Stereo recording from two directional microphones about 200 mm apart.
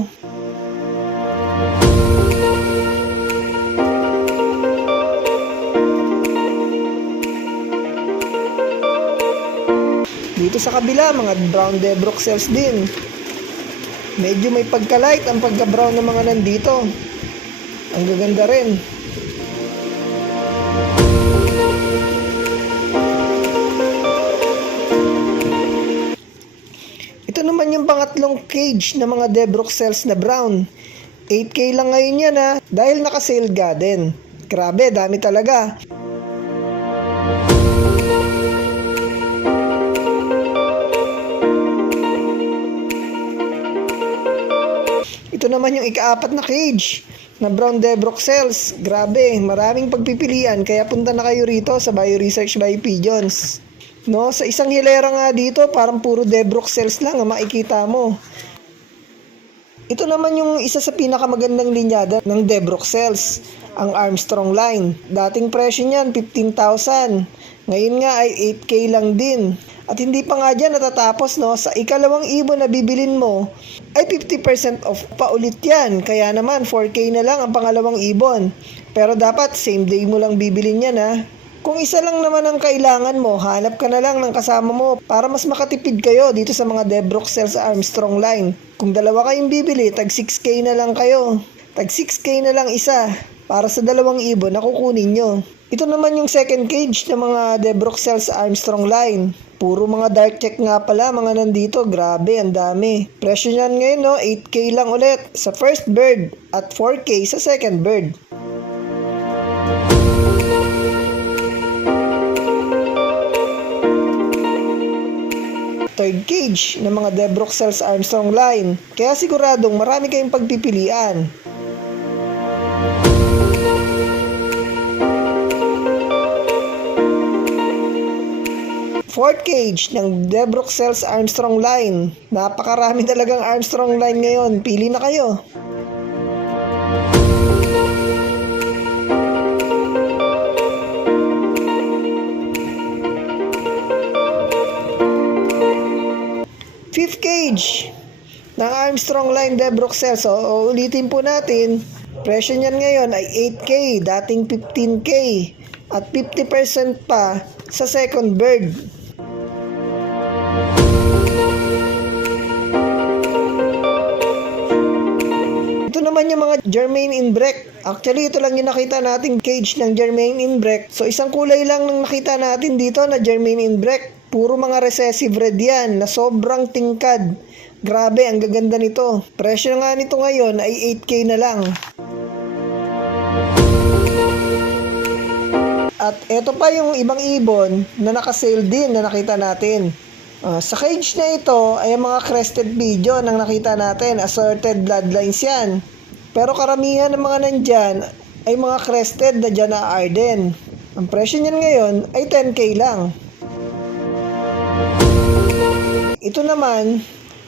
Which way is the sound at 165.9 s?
35° right (ahead or behind).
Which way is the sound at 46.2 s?
40° right (ahead or behind).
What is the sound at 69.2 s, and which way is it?
Speech, 35° right (ahead or behind).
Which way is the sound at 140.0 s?
Centre (ahead or behind).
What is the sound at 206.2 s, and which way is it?
A man's voice, 30° right (ahead or behind).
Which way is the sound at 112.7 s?
Centre (ahead or behind).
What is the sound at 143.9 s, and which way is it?
Music, centre (ahead or behind).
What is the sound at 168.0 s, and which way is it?
Speech, 30° right (ahead or behind).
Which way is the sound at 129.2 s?
30° right (ahead or behind).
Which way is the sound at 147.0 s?
35° right (ahead or behind).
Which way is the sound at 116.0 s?
30° right (ahead or behind).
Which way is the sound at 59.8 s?
30° right (ahead or behind).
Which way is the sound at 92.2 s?
35° right (ahead or behind).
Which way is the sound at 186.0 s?
25° right (ahead or behind).